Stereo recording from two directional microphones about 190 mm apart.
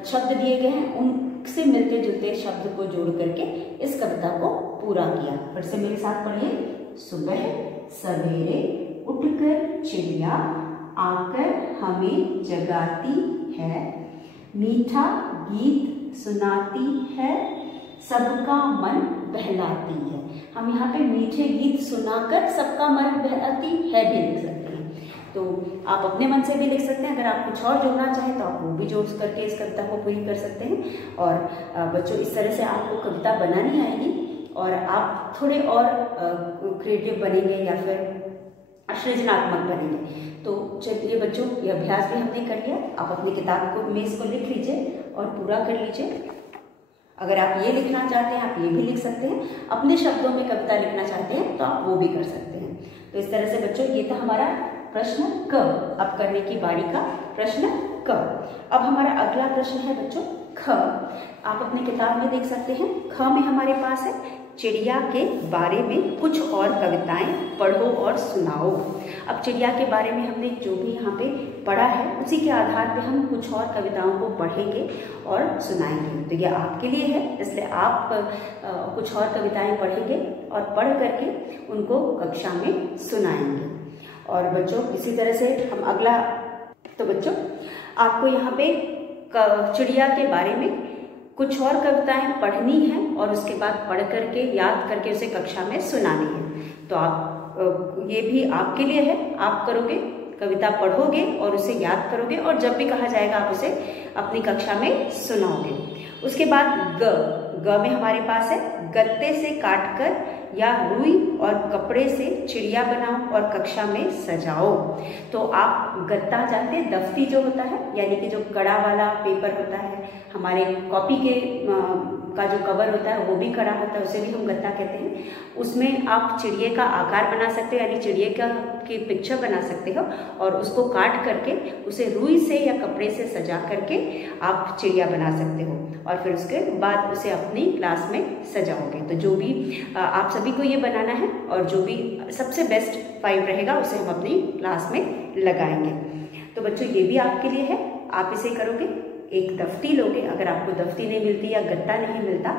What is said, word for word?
शब्द दिए गए हैं उनसे मिलते जुलते शब्द को जोड़ करके इस कविता को पूरा किया। फिर से मेरे साथ पढ़िए। सुबह सवेरे उठकर चिड़िया आकर हमें जगाती है, मीठा गीत सुनाती है, सबका मन बहलाती है। हम यहाँ पे मीठे गीत सुनाकर सबका मन बहलाती है भी लिख सकते हैं। तो आप अपने मन से भी लिख सकते हैं। अगर आप कुछ और जोड़ना चाहें तो आप वो भी जोड़ करके इस कविता को पूरी कर सकते हैं। और बच्चों इस तरह से आपको कविता बनानी आएगी और आप थोड़े और क्रिएटिव बनेंगे या फिर सृजनात्मक बनेंगे। तो चलिए बच्चों, ये अभ्यास भी हमने कर लिया। आप अपनी किताब को में इसको लिख लीजिए और पूरा कर लीजिए। अगर आप ये लिखना चाहते हैं आप ये भी लिख सकते हैं। अपने शब्दों में कविता लिखना चाहते हैं तो आप वो भी कर सकते हैं। तो इस तरह से बच्चों ये था हमारा प्रश्न क। अब करने की बारी का प्रश्न क। अब हमारा अगला प्रश्न है बच्चों ख। आप अपनी किताब में देख सकते हैं। ख में हमारे पास है चिड़िया के बारे में कुछ और कविताएं पढ़ो और सुनाओ। अब चिड़िया के बारे में हमने जो भी यहाँ पे पढ़ा है उसी के आधार पे हम कुछ और कविताओं को पढ़ेंगे और सुनाएंगे। तो यह आपके लिए है, इसलिए आप आ, कुछ और कविताएं पढ़ेंगे और पढ़ करके उनको कक्षा में सुनाएंगे। और बच्चों इसी तरह से हम अगला, तो बच्चों आपको यहाँ पे चिड़िया के बारे में कुछ और कविताएं पढ़नी है और उसके बाद पढ़ करके याद करके उसे कक्षा में सुनानी है। तो आप ये भी आपके लिए है। आप करोगे, कविता पढ़ोगे और उसे याद करोगे और जब भी कहा जाएगा आप उसे अपनी कक्षा में सुनाओगे। उसके बाद ग। ग में हमारे पास है गत्ते से काटकर या रुई और कपड़े से चिड़िया बनाओ और कक्षा में सजाओ। तो आप गत्ता जानते हैं, दफ्ती जो होता है यानी कि जो कड़ा वाला पेपर होता है, हमारे कॉपी के का जो कवर होता है वो भी कड़ा होता है, उसे भी हम गत्ता कहते हैं। उसमें आप चिड़िए का आकार बना सकते हो यानी चिड़िए का की पिक्चर बना सकते हो और उसको काट करके उसे रुई से या कपड़े से सजा करके आप चिड़िया बना सकते हो और फिर उसके बाद उसे अपनी क्लास में सजाओगे। तो जो भी आप सभी को ये बनाना है और जो भी सबसे बेस्ट फाइव रहेगा उसे हम अपनी क्लास में लगाएंगे। तो बच्चों ये भी आपके लिए है, आप इसे करोगे। एक दफ्ती लोगे, अगर आपको दफ्ती नहीं मिलती या गत्ता नहीं मिलता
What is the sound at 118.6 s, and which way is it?
A woman's voice, 15° right (ahead or behind).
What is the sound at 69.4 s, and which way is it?
A woman's voice, 10° right (ahead or behind).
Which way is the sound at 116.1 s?
15° right (ahead or behind).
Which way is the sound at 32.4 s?
20° right (ahead or behind).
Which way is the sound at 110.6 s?
5° right (ahead or behind).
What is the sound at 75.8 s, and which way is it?
A woman's voice, 15° right (ahead or behind).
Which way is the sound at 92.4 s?
10° right (ahead or behind).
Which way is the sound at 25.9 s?
25° right (ahead or behind).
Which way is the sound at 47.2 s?
30° right (ahead or behind).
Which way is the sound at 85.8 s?
20° right (ahead or behind).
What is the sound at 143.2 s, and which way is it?
A woman's voice, centre (ahead or behind).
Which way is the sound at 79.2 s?
15° right (ahead or behind).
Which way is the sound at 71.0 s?
15° right (ahead or behind).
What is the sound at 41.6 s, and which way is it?
A woman's voice, 15° right (ahead or behind).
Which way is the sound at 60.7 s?
20° right (ahead or behind).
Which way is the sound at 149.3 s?
10° right (ahead or behind).